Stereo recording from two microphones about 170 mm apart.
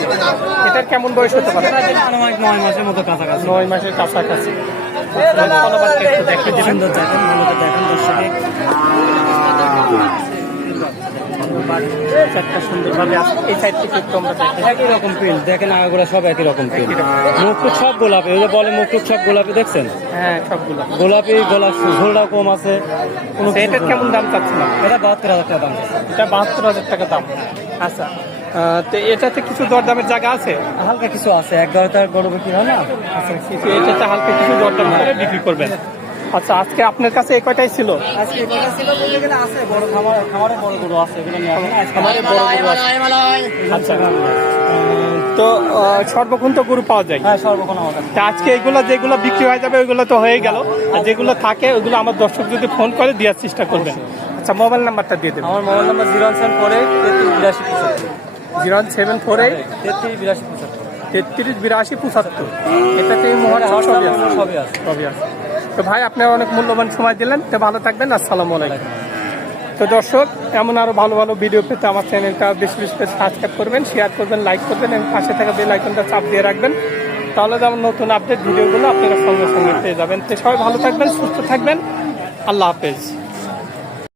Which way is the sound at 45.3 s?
25° left (ahead or behind).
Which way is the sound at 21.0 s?
55° left (ahead or behind).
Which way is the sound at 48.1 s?
Centre (ahead or behind).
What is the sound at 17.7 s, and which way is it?
Speech, 50° left (ahead or behind).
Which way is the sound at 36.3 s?
10° left (ahead or behind).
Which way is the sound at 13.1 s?
15° left (ahead or behind).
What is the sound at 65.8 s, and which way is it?
A man's voice, 20° left (ahead or behind).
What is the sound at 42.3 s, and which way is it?
Speech, 20° right (ahead or behind).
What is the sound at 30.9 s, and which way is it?
Speech, 55° left (ahead or behind).